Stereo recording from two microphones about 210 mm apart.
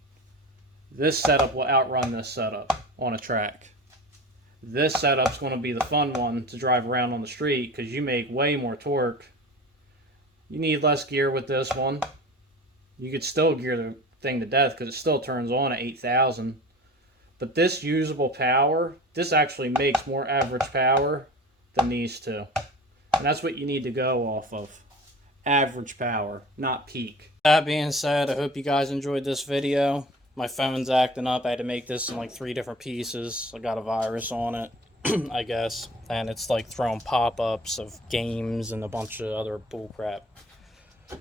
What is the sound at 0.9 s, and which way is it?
Speech, 45° right (ahead or behind).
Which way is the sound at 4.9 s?
50° right (ahead or behind).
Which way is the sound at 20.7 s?
50° right (ahead or behind).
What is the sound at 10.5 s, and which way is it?
Speech, 50° right (ahead or behind).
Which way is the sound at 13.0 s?
50° right (ahead or behind).